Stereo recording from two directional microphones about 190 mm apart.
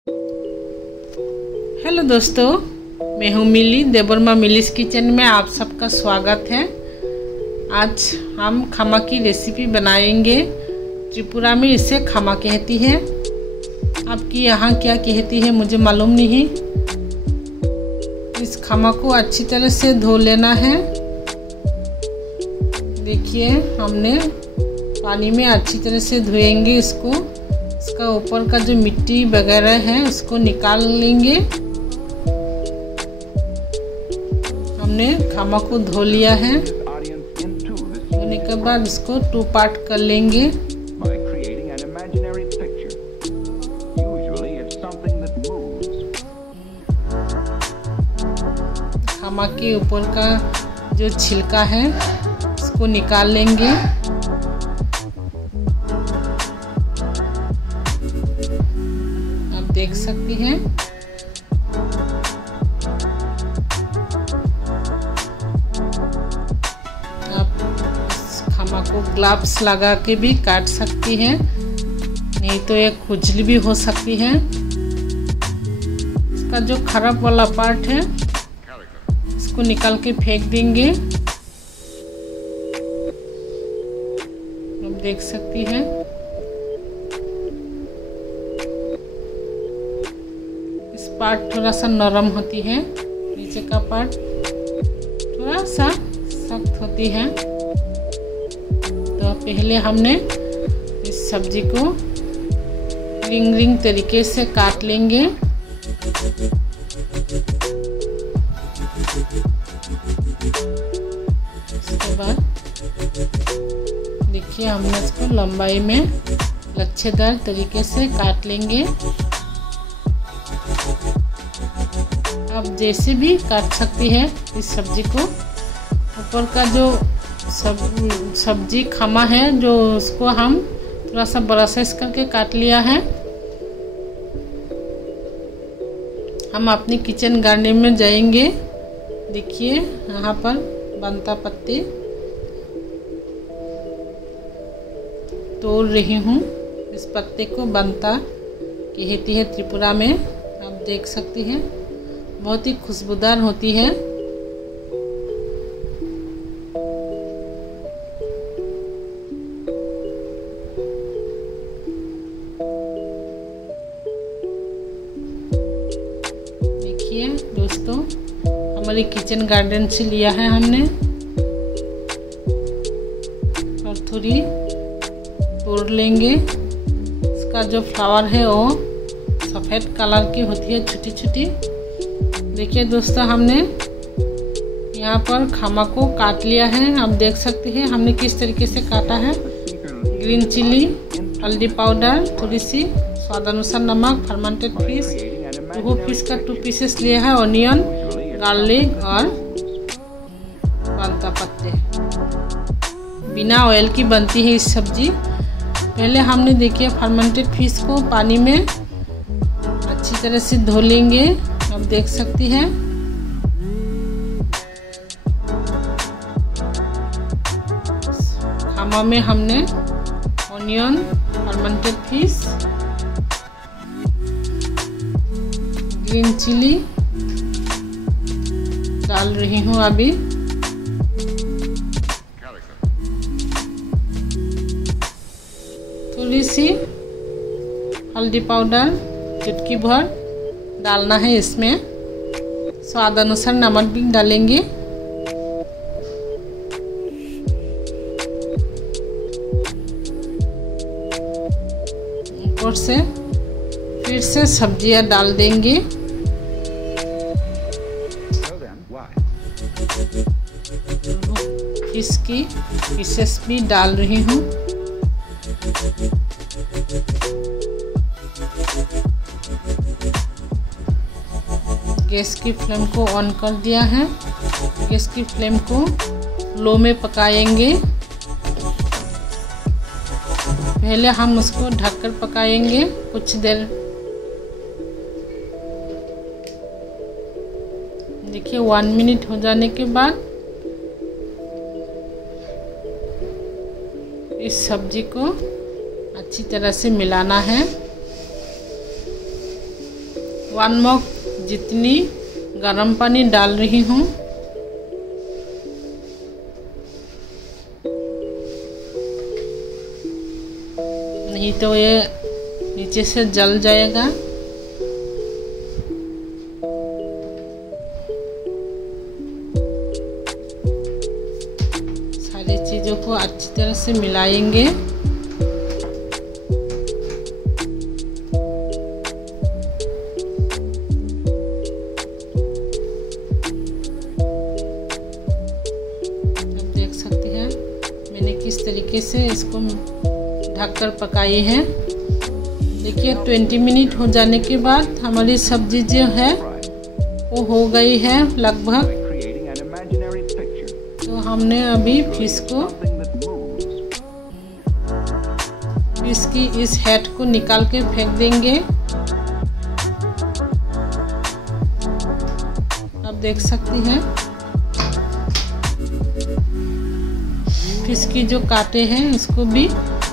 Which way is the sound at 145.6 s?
15° left (ahead or behind).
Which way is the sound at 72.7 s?
15° left (ahead or behind).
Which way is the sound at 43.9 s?
Centre (ahead or behind).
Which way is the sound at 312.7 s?
10° left (ahead or behind).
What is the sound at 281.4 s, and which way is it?
Speech, centre (ahead or behind).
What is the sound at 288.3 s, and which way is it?
A woman's voice, 10° left (ahead or behind).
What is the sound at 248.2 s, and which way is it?
Music, centre (ahead or behind).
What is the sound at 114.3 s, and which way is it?
Music, 15° left (ahead or behind).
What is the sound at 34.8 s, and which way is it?
Speech, 15° left (ahead or behind).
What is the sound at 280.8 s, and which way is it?
Speech, 15° left (ahead or behind).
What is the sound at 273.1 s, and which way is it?
A woman's voice, 15° left (ahead or behind).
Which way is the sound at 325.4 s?
Centre (ahead or behind).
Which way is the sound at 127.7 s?
Centre (ahead or behind).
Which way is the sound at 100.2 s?
Centre (ahead or behind).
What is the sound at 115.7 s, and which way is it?
A woman's voice, 15° left (ahead or behind).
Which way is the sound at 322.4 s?
10° left (ahead or behind).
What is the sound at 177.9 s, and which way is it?
Speech, 10° left (ahead or behind).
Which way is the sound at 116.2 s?
Centre (ahead or behind).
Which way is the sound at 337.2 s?
15° left (ahead or behind).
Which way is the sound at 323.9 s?
10° left (ahead or behind).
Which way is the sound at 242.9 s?
15° left (ahead or behind).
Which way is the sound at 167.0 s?
10° left (ahead or behind).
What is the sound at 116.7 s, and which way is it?
A woman's voice, 15° left (ahead or behind).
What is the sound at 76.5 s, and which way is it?
A woman's voice, 10° left (ahead or behind).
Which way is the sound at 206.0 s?
15° left (ahead or behind).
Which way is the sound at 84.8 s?
10° left (ahead or behind).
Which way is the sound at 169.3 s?
10° left (ahead or behind).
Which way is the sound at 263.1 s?
15° left (ahead or behind).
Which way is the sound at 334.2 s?
Centre (ahead or behind).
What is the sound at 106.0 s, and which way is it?
Music, centre (ahead or behind).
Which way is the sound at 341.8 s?
Centre (ahead or behind).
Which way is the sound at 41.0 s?
Centre (ahead or behind).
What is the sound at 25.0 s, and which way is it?
Speech, 15° left (ahead or behind).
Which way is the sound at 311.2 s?
10° left (ahead or behind).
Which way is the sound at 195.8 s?
5° left (ahead or behind).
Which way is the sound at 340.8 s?
15° left (ahead or behind).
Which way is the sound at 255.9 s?
Centre (ahead or behind).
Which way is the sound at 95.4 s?
15° left (ahead or behind).